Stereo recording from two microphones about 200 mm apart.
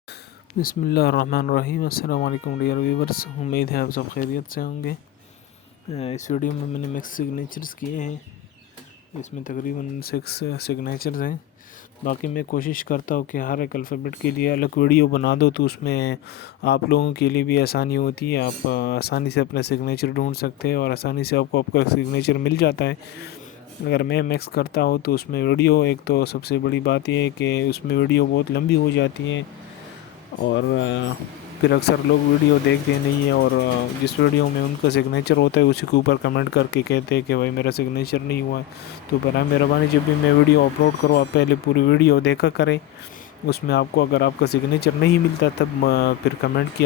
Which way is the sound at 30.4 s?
65° left (ahead or behind).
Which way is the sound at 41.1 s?
50° left (ahead or behind).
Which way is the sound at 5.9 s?
30° left (ahead or behind).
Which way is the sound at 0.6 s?
50° left (ahead or behind).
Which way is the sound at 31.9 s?
55° left (ahead or behind).